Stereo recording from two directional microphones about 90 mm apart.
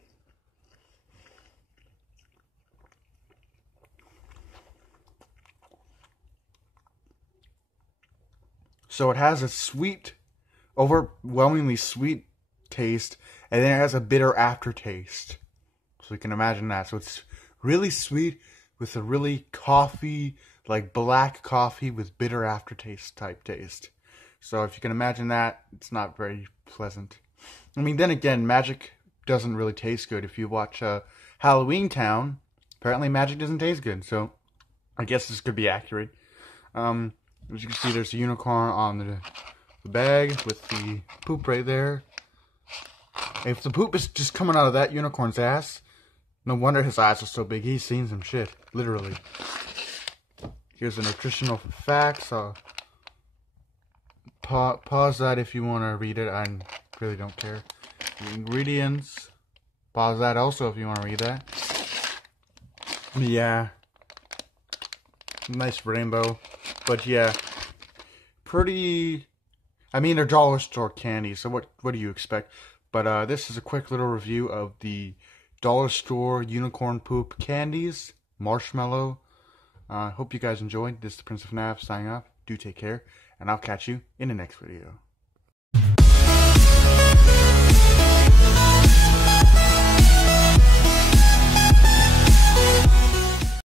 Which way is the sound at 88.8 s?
Centre (ahead or behind).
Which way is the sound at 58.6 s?
25° left (ahead or behind).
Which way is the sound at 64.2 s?
60° right (ahead or behind).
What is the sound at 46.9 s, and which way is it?
Speech, 30° left (ahead or behind).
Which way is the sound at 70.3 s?
25° left (ahead or behind).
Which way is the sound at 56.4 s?
20° right (ahead or behind).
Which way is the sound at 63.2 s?
25° left (ahead or behind).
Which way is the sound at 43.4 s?
25° left (ahead or behind).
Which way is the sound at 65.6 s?
30° left (ahead or behind).